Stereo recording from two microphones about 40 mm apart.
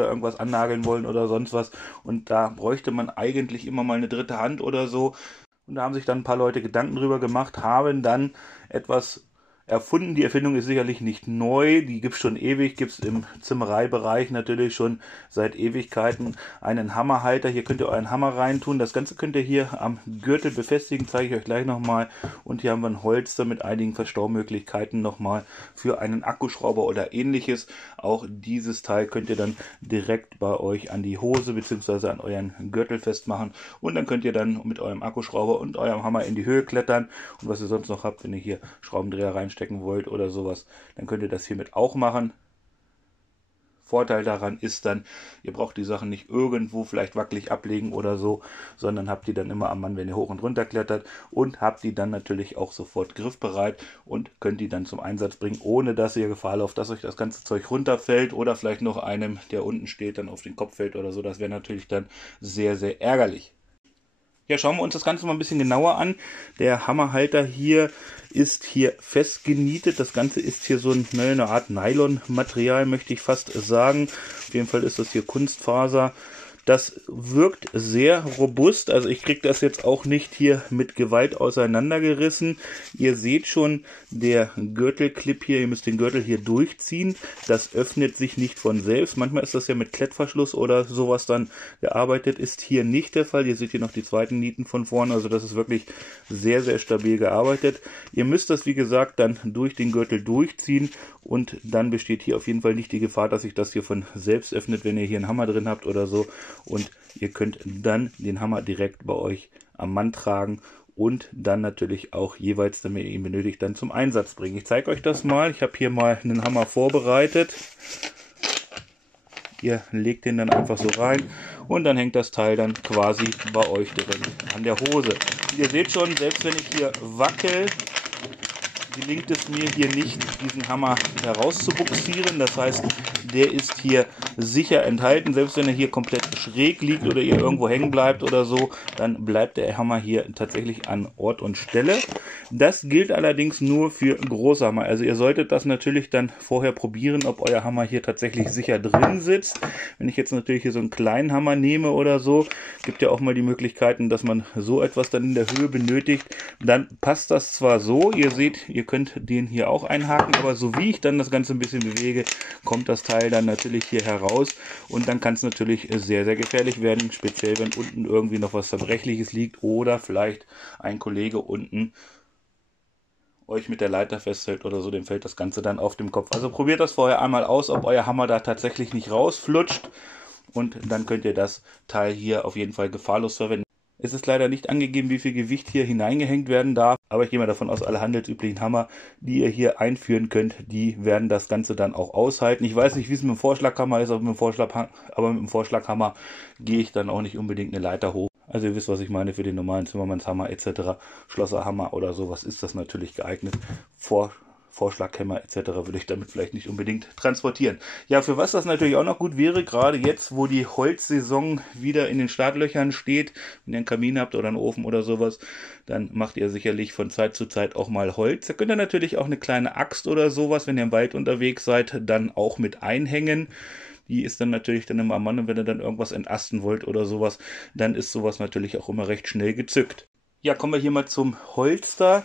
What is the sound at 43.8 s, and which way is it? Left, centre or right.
Speech, right.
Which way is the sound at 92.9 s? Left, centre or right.
Right.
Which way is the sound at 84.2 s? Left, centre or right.
Right.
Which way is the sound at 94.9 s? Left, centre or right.
Centre.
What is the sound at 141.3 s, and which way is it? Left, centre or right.
Speech, right.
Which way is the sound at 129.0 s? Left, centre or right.
Right.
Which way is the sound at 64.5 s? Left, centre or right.
Centre.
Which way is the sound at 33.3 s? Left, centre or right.
Centre.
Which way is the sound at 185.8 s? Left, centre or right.
Right.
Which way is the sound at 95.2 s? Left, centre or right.
Right.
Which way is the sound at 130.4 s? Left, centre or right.
Right.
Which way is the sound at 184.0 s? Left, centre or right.
Right.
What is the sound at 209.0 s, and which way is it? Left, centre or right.
Speech, right.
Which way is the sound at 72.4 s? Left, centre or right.
Right.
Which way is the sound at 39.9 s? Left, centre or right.
Right.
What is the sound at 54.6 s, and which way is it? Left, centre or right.
Speech, right.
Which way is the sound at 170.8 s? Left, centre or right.
Right.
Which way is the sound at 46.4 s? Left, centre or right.
Centre.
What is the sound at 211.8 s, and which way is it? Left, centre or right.
Speech, right.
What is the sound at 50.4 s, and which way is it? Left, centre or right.
Speech, right.